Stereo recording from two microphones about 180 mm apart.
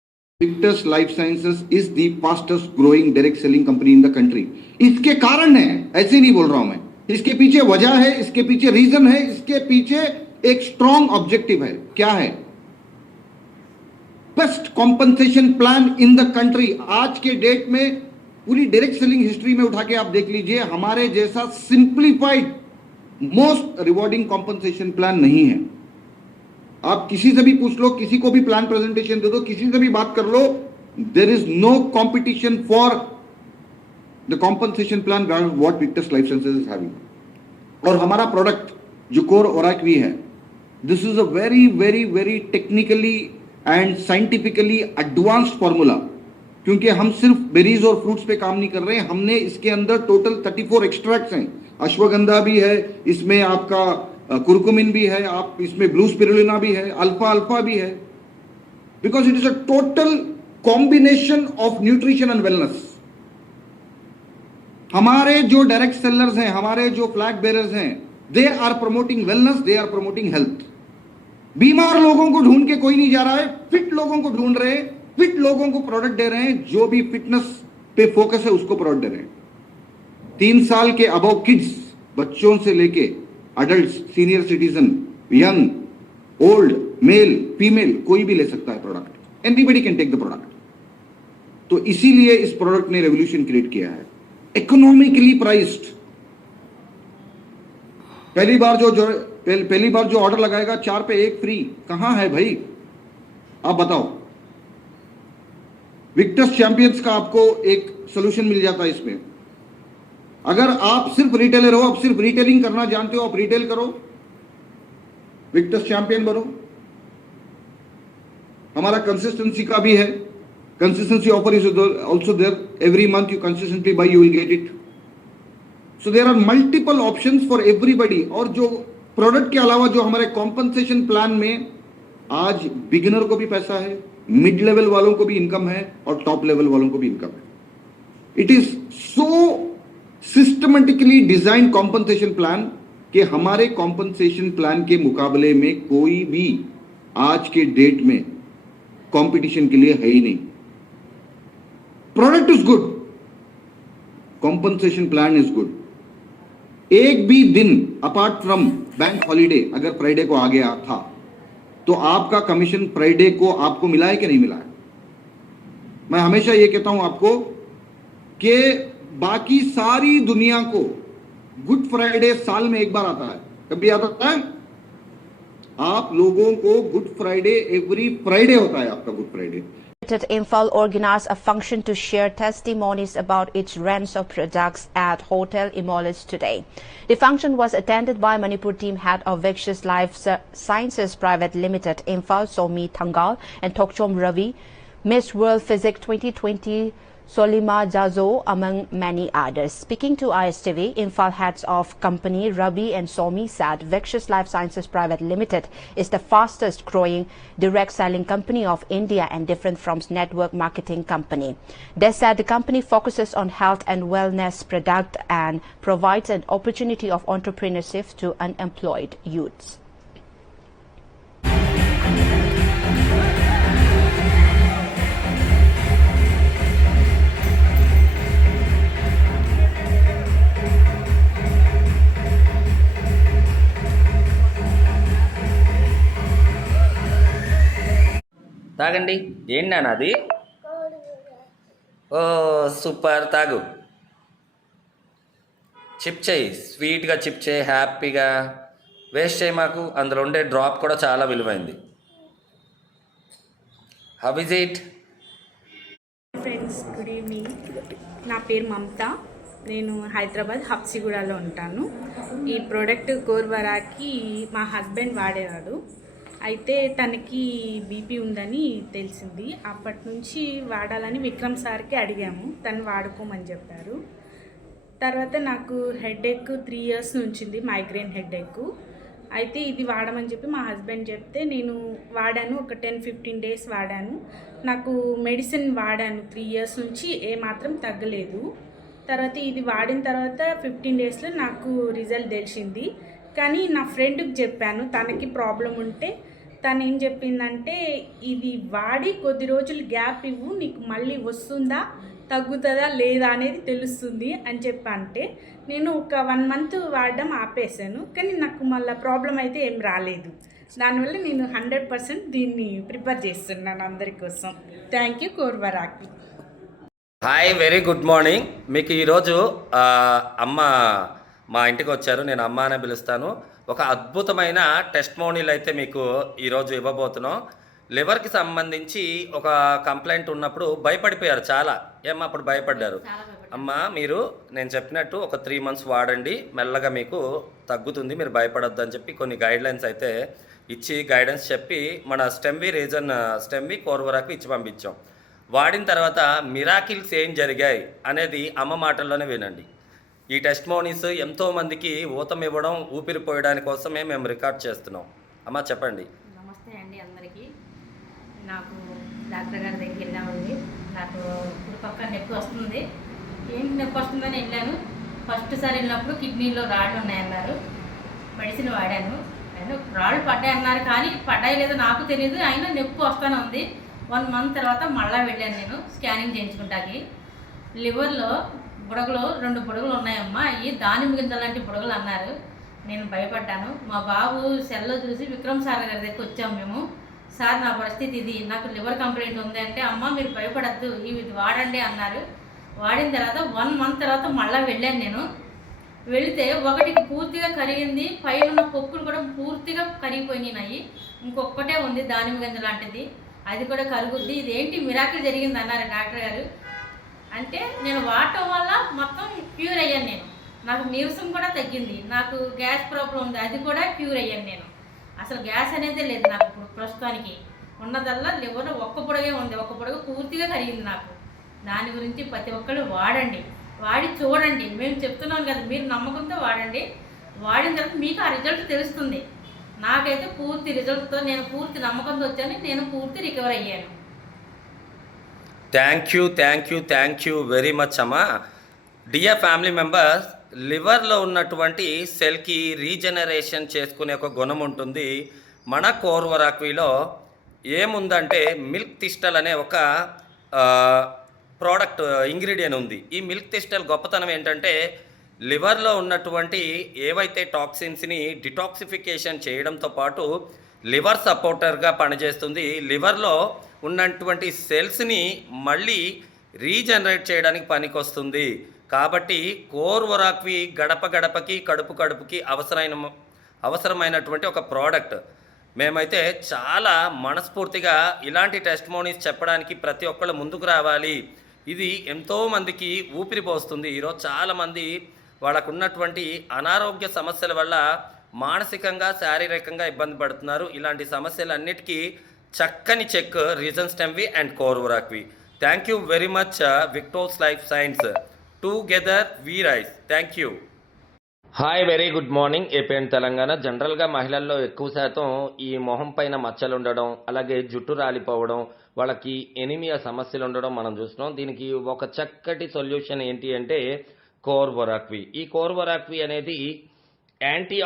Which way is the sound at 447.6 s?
Centre (ahead or behind).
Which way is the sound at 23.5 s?
15° left (ahead or behind).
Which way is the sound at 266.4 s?
20° right (ahead or behind).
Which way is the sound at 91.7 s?
15° left (ahead or behind).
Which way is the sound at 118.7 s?
15° left (ahead or behind).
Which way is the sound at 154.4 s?
15° left (ahead or behind).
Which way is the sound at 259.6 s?
20° right (ahead or behind).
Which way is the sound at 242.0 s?
Centre (ahead or behind).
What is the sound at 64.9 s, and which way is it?
A man's voice, 15° left (ahead or behind).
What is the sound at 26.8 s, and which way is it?
A man's voice, 15° left (ahead or behind).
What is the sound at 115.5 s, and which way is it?
A man's voice, 15° left (ahead or behind).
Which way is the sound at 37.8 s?
15° left (ahead or behind).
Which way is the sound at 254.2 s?
Centre (ahead or behind).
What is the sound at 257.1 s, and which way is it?
A woman's voice, 15° right (ahead or behind).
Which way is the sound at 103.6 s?
15° left (ahead or behind).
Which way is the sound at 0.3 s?
15° left (ahead or behind).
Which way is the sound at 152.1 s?
15° left (ahead or behind).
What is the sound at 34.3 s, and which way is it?
A man's voice, 15° left (ahead or behind).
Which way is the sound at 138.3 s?
15° left (ahead or behind).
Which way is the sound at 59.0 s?
15° left (ahead or behind).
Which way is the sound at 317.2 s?
5° right (ahead or behind).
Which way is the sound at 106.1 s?
15° left (ahead or behind).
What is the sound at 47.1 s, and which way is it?
A man's voice, 15° left (ahead or behind).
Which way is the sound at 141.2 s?
15° left (ahead or behind).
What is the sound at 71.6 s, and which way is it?
A man's voice, 15° left (ahead or behind).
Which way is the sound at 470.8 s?
5° right (ahead or behind).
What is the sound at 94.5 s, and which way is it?
A man's voice, 15° left (ahead or behind).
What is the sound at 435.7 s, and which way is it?
A man's voice, 5° right (ahead or behind).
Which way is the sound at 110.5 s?
15° left (ahead or behind).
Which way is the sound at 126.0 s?
15° left (ahead or behind).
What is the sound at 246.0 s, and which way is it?
A man's voice, centre (ahead or behind).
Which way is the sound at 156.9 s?
15° left (ahead or behind).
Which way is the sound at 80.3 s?
15° left (ahead or behind).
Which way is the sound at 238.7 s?
5° left (ahead or behind).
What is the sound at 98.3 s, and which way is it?
A man's voice, 15° left (ahead or behind).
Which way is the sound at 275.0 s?
20° right (ahead or behind).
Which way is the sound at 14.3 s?
15° left (ahead or behind).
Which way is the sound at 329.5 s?
5° right (ahead or behind).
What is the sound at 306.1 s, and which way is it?
A woman's voice, 20° right (ahead or behind).